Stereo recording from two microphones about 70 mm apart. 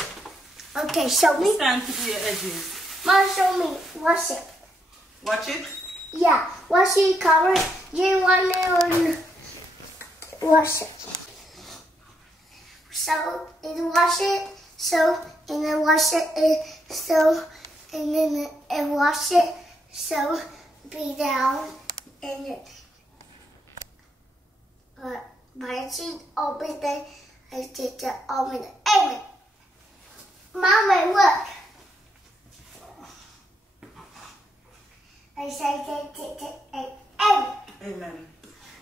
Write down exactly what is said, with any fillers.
Okay, show me. Stand to do your edges. Mom, show me. Watch it. Watch it? Yeah. Watch it cover. You want to wash it. So, it wash it. So, and then wash it. Uh, so, and then uh, wash it. So, be down. And then, uh, my sheet open the, I did the open the, amen. Mama, look. I said, amen. Amen.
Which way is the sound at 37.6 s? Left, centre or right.
Centre.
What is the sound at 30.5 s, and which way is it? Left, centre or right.
A child's voice, centre.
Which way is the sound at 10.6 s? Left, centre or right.
Left.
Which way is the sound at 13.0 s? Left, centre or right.
Centre.